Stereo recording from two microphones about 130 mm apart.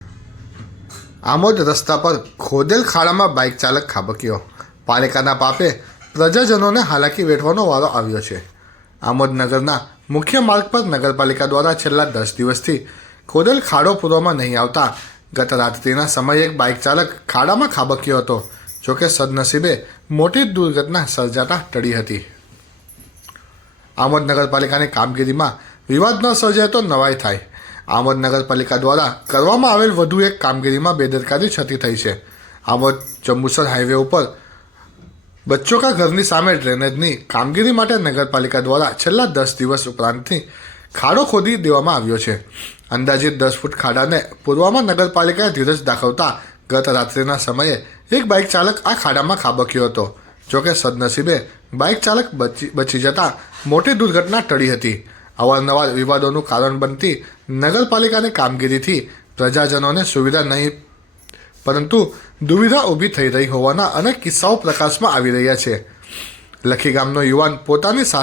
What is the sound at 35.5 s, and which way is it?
A man's voice, 20° left (ahead or behind).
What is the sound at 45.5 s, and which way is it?
Speech, 20° left (ahead or behind).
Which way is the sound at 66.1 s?
10° left (ahead or behind).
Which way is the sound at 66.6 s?
20° left (ahead or behind).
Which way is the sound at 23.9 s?
20° left (ahead or behind).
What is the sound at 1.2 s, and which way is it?
A man's voice, 20° left (ahead or behind).